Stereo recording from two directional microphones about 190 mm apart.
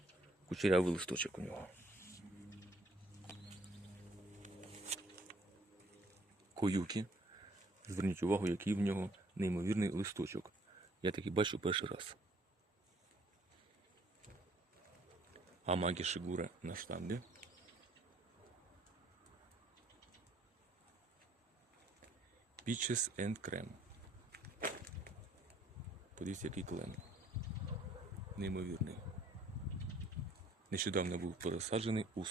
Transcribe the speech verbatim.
Кучерявий листочок у нього. Коюки. Зверніть увагу, який в нього неймовірний листочок. Я такий бачу перший раз. Амагі шигура на штамбі. Peaches and Cream. Подивіться, який клен. Неймовірний. Нещодавно був пересаджений у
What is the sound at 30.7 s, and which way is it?
Speech, 50° right (ahead or behind).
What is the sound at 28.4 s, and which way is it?
Speech, 55° right (ahead or behind).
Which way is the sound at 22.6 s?
40° right (ahead or behind).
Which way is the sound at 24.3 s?
55° right (ahead or behind).